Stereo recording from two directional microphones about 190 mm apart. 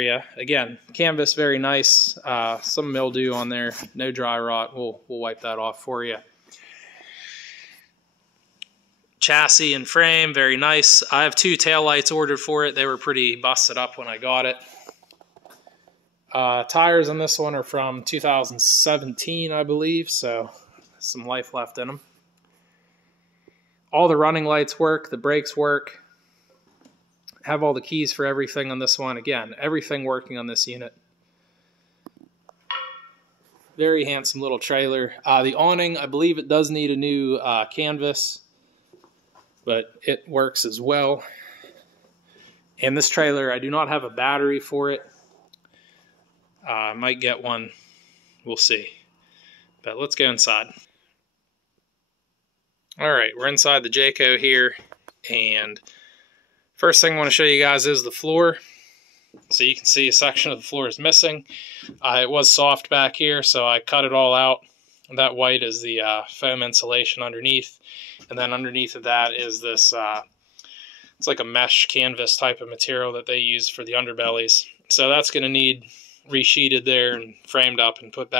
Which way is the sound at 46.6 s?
20° left (ahead or behind).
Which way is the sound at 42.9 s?
10° right (ahead or behind).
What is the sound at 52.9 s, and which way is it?
Speech, 5° right (ahead or behind).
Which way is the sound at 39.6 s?
45° right (ahead or behind).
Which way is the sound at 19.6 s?
45° right (ahead or behind).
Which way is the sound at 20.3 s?
30° right (ahead or behind).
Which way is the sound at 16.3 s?
25° right (ahead or behind).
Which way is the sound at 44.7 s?
25° left (ahead or behind).